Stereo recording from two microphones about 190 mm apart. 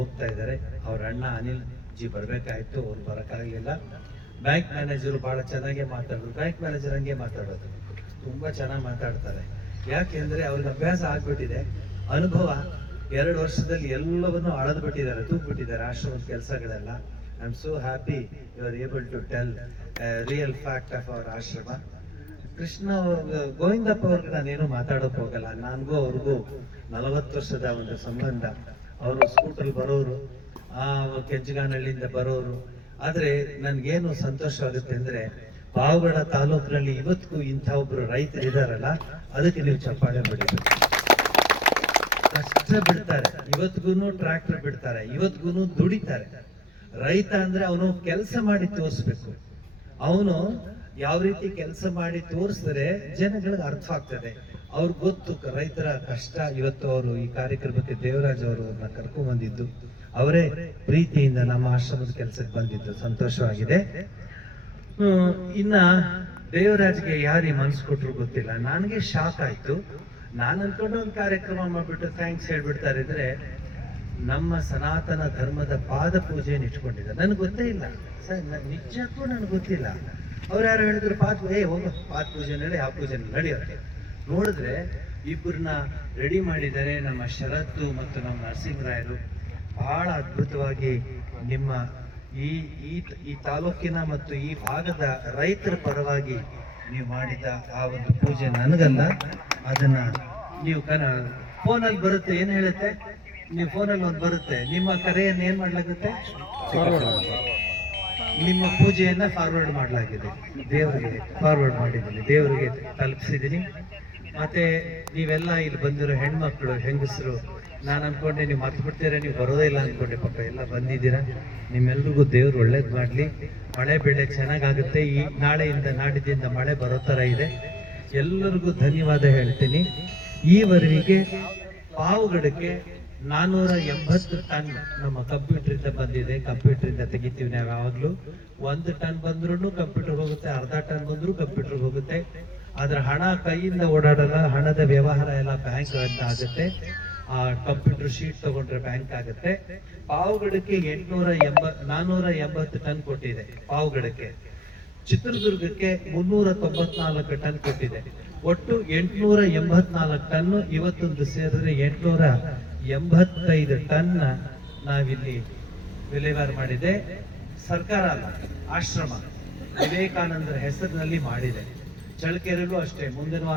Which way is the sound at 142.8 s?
50° right (ahead or behind).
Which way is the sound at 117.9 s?
55° right (ahead or behind).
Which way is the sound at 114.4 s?
55° right (ahead or behind).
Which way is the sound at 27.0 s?
55° right (ahead or behind).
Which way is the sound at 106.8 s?
60° right (ahead or behind).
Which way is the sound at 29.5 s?
55° right (ahead or behind).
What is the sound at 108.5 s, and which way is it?
Speech, 55° right (ahead or behind).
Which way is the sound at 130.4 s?
50° right (ahead or behind).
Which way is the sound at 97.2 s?
60° right (ahead or behind).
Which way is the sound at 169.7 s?
60° right (ahead or behind).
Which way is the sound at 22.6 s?
55° right (ahead or behind).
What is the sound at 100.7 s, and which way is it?
A man's voice, 65° right (ahead or behind).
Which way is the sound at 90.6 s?
65° right (ahead or behind).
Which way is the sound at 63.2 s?
55° right (ahead or behind).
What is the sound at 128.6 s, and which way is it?
A man's voice, 50° right (ahead or behind).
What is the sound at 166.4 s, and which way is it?
A man's voice, 50° right (ahead or behind).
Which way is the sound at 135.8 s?
50° right (ahead or behind).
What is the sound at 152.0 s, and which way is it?
A man's voice, 50° right (ahead or behind).